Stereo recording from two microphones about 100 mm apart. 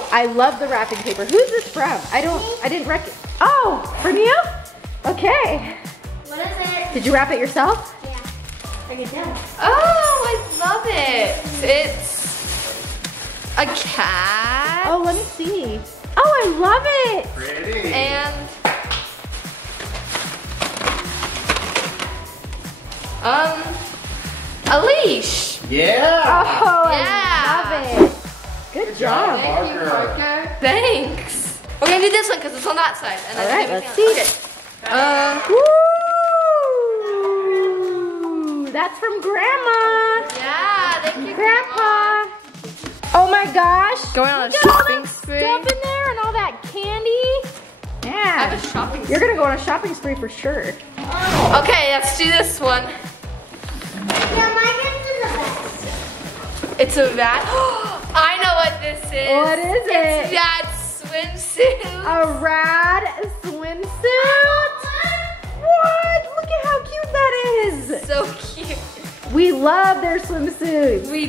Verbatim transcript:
I love the wrapping paper. Who's this from? I don't, I didn't recognize. Oh, from you? Okay. What is it? Did you wrap it yourself? Yeah. I can tell. Oh, I love it. It's a cat. Oh, let me see. Oh, I love it. Pretty. And um, a leash. Yeah. Oh, yeah. I love it. Good, Good job. job. Thank you, Parker. Thanks. We're gonna do this one because it's on that side. And All right, let's see it. Uh, woo! That's from Grandma. Yeah, thank you, Grandpa. Grandpa. Oh my gosh. Going on a shopping spree. Stuff in there and all that candy. Yeah. I have a shopping spree. You're gonna go on a shopping spree for sure. Oh. Okay, let's do this one. Yeah, my gift is a vest. It's a vest? I know what this is. What is it? It's Dad's swimsuit. A rad swimsuit? What? Look at how cute that is. So cute. We love their swimsuits. We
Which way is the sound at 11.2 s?
15° left (ahead or behind).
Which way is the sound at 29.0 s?
20° left (ahead or behind).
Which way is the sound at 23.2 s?
5° right (ahead or behind).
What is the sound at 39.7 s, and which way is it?
Child singing, 10° left (ahead or behind).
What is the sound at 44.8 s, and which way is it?
Music, 20° left (ahead or behind).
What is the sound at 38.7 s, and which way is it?
A woman's voice, 15° left (ahead or behind).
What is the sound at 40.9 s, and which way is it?
Children playing, 15° left (ahead or behind).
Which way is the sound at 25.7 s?
20° left (ahead or behind).